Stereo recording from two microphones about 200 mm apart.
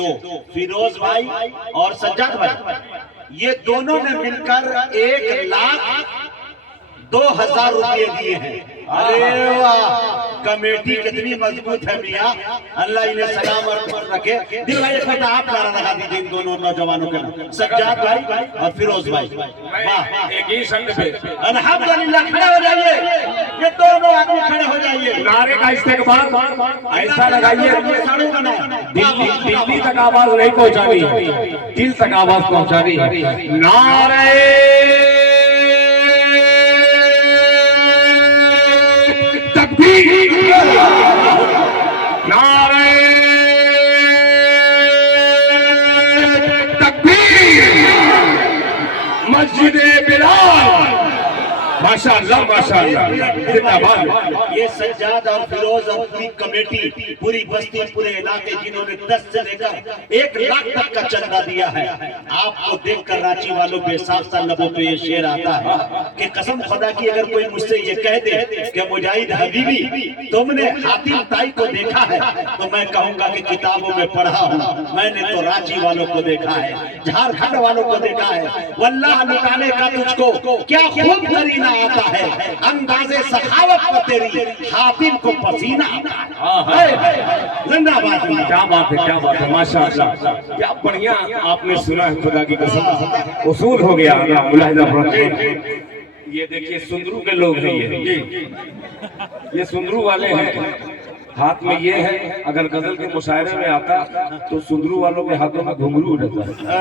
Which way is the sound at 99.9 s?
35° right (ahead or behind).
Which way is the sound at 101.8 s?
35° right (ahead or behind).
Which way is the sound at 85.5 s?
35° right (ahead or behind).